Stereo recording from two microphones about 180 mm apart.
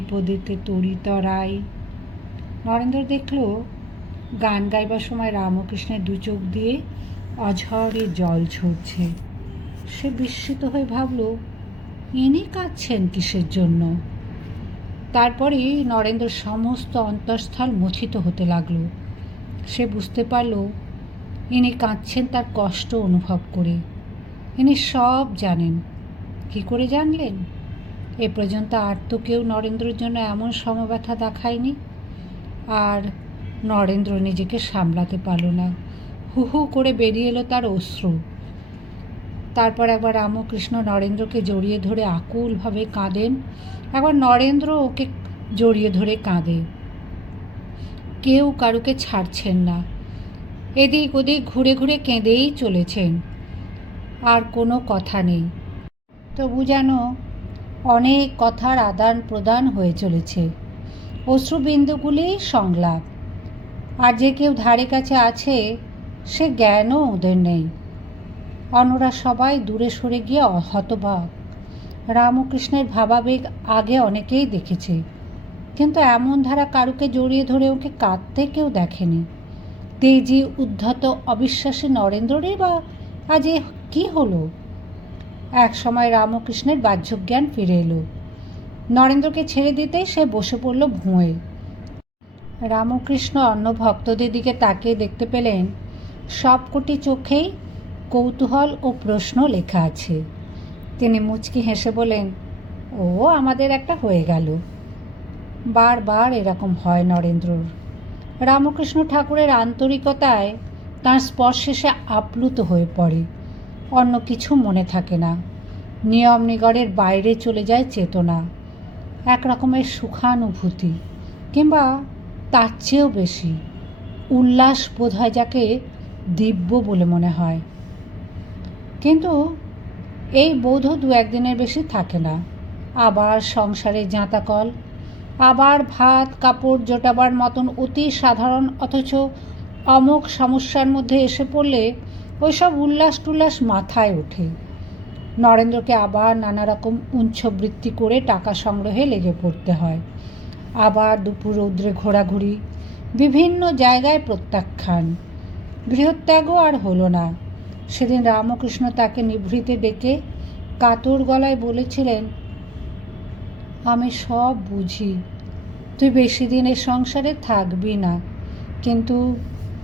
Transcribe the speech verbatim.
বিপদেতে তরি তরাই। নরেন্দ্র দেখল গান গাইবার সময় রামকৃষ্ণের দু চোখ দিয়ে অঝরে জল ঝরছে। সে বিস্মিত হয়ে ভাবল, ইনি কাঁদছেন কিসের জন্য? তারপরে নরেন্দ্র সমস্ত অন্তঃস্থল মথিত হতে লাগল। সে বুঝতে পারল ইনি কাঁদছেন তার কষ্ট অনুভব করে। ইনি সব জানেন। কি করে জানলেন? এ পর্যন্ত আর তো কেউ নরেন্দ্রের জন্য এমন সমব্যথা দেখায়নি। আর নরেন্দ্র নিজেকে সামলাতে পারল না। হু হু করে বেরিয়ে এলো তার অশ্রু। তারপর একবার রামকৃষ্ণ নরেন্দ্রকে জড়িয়ে ধরে আকুলভাবে কাঁদেন, একবার নরেন্দ্র ওকে জড়িয়ে ধরে কাঁদে। কেউ কারুকে ছাড়ছেন না। এদিক ওদিক ঘুরে ঘুরে কেঁদেই চলেছেন। আর কোনো কথা নেই, তবু যেন অনেক কথার আদান প্রদান হয়ে চলেছে। অশ্রুবিন্দুগুলি সংলাপ। আর যে কেউ ধারে কাছে আছে সে জ্ঞানও ওদের নেই। অন্যরা সবাই দূরে সরে গিয়ে হতবাক। রামকৃষ্ণের ভাবাবেগ আগে অনেকেই দেখেছে, কিন্তু এমন ধারা কারুকে জড়িয়ে ধরে ওকে কাঁদতে কেউ দেখেনি। তেজি উদ্ধত অবিশ্বাসী নরেন্দ্ররই বা আজ এ কী হলো? এক সময় রামকৃষ্ণের বাহ্যজ্ঞান ফিরে এলো। নরেন্দ্রকে ছেড়ে দিতেই সে বসে পড়ল ভুঁয়ে। রামকৃষ্ণ অন্য ভক্তদের দিকে তাকিয়ে দেখতে পেলেন সবকটি চোখেই কৌতূহল ও প্রশ্ন লেখা আছে। তিনি মুচকি হেসে বলেন, ও আমাদের একটা হয়ে গেল। বারবার এরকম হয় নরেন্দ্রর। রামকৃষ্ণ ঠাকুরের আন্তরিকতায় তাঁর স্পর্শে সে আপ্লুত হয়ে পড়ে। অন্য কিছু মনে থাকে না। নিয়ম নিগড়ের বাইরে চলে যায় চেতনা। এক রকমের সুখানুভূতি, কিংবা তার চেয়েও বেশি উল্লাস বোধ হয়, যাকে দিব্য বলে মনে হয়। কিন্তু এই বোধও দু একদিনের বেশি থাকে না। আবার সংসারে জাঁতাকল, আবার ভাত কাপড় জোটাবার মতন অতি সাধারণ অথচ অমোঘ সমস্যার মধ্যে এসে পড়লে ওইসব উল্লাস টুল্লাস মাথায় ওঠে। নরেন্দ্রকে আবার নানা রকম উঞ্ছবৃত্তি করে টাকা সংগ্রহে লেগে পড়তে হয়। আবার দুপুর রৌদ্রে ঘোরাঘুরি, বিভিন্ন জায়গায় প্রত্যাখ্যান। গৃহত্যাগও আর হলো না। সেদিন রামকৃষ্ণ তাকে নিভৃতে ডেকে কাতর গলায় বলেছিলেন, আমি সব বুঝি, তুই বেশি দিন এ সংসারে থাকবি না, কিন্তু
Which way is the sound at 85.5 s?
35° right (ahead or behind).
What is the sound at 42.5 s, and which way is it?
A woman's voice, 35° right (ahead or behind).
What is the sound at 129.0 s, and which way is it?
Speech, 35° right (ahead or behind).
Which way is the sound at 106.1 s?
35° right (ahead or behind).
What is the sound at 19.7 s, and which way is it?
A woman's voice, 30° right (ahead or behind).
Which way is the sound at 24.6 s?
30° right (ahead or behind).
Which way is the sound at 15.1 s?
35° right (ahead or behind).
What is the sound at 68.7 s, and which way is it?
A woman's voice, 30° right (ahead or behind).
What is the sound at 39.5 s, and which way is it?
A woman's voice, 35° right (ahead or behind).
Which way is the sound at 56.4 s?
35° right (ahead or behind).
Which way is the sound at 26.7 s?
35° right (ahead or behind).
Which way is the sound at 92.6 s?
30° right (ahead or behind).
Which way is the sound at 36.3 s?
30° right (ahead or behind).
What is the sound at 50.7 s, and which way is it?
A woman's voice, 35° right (ahead or behind).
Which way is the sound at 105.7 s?
35° right (ahead or behind).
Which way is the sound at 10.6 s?
35° right (ahead or behind).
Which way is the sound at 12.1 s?
35° right (ahead or behind).